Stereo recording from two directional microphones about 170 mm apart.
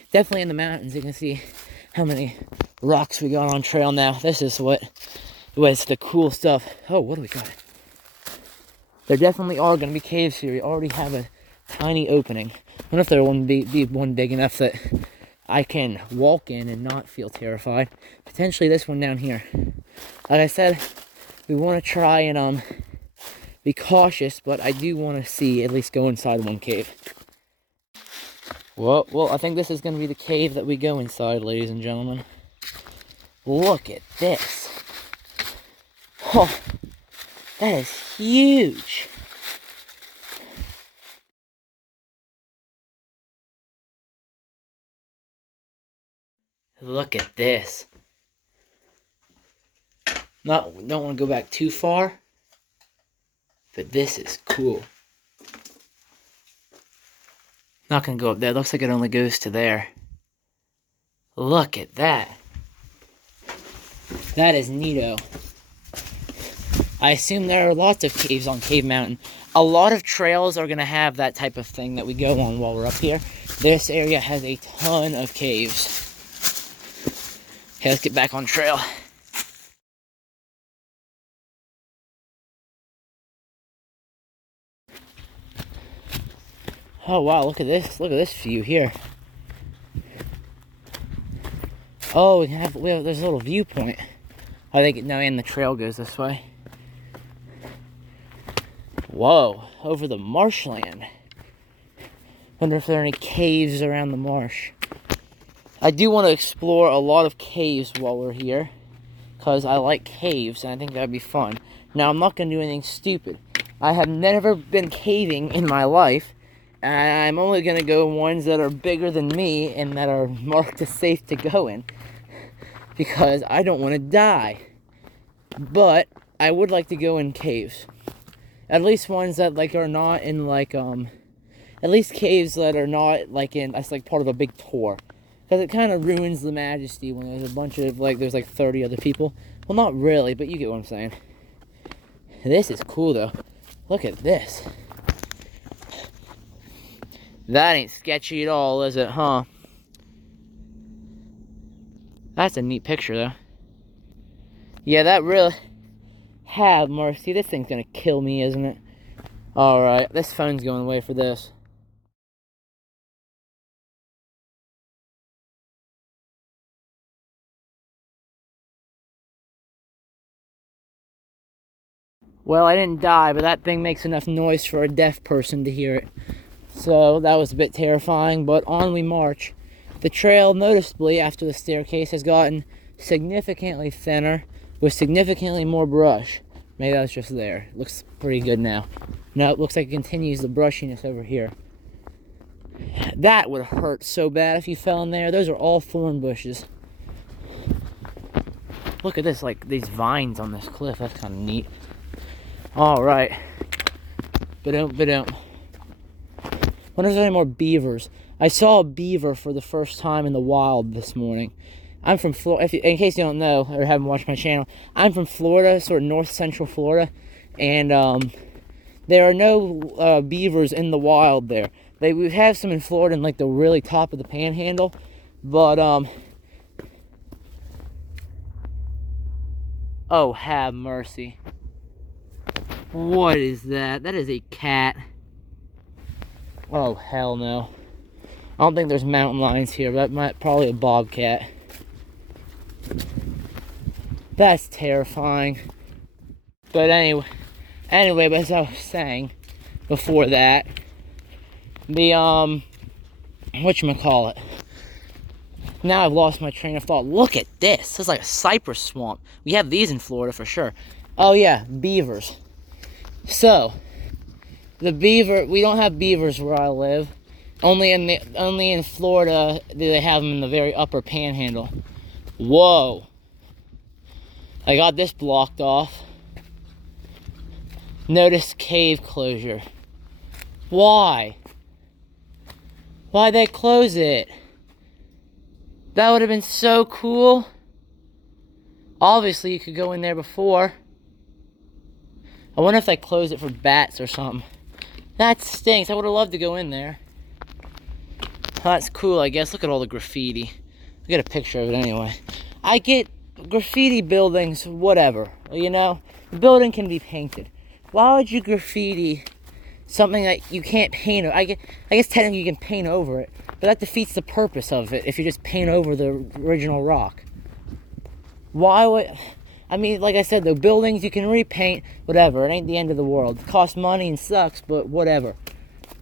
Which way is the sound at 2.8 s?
55° right (ahead or behind).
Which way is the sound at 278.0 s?
40° right (ahead or behind).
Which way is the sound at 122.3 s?
60° right (ahead or behind).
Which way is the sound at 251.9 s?
45° right (ahead or behind).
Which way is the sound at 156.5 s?
40° right (ahead or behind).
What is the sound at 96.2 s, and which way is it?
Speech, 40° right (ahead or behind).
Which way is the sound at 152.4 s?
5° right (ahead or behind).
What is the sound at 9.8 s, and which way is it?
Speech, 60° right (ahead or behind).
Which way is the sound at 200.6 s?
30° right (ahead or behind).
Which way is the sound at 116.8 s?
90° right.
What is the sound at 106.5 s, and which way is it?
Speech, 55° right (ahead or behind).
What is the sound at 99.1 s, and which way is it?
Speech, 30° right (ahead or behind).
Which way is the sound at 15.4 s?
50° right (ahead or behind).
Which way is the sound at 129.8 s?
75° right (ahead or behind).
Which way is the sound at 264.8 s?
55° right (ahead or behind).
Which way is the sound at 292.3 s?
25° right (ahead or behind).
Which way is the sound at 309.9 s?
60° right (ahead or behind).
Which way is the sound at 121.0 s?
60° right (ahead or behind).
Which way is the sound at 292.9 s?
40° right (ahead or behind).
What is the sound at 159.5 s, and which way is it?
Speech, 35° right (ahead or behind).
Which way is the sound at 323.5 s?
45° right (ahead or behind).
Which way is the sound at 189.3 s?
45° right (ahead or behind).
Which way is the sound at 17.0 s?
90° right.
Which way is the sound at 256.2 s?
50° right (ahead or behind).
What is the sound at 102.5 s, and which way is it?
Speech, 35° right (ahead or behind).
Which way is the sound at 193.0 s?
35° right (ahead or behind).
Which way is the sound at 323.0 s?
60° right (ahead or behind).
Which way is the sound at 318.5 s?
50° right (ahead or behind).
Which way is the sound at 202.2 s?
30° right (ahead or behind).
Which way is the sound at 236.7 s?
20° right (ahead or behind).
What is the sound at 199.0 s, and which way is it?
Speech, 30° right (ahead or behind).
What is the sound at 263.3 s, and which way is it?
Speech, 65° right (ahead or behind).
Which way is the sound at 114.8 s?
35° right (ahead or behind).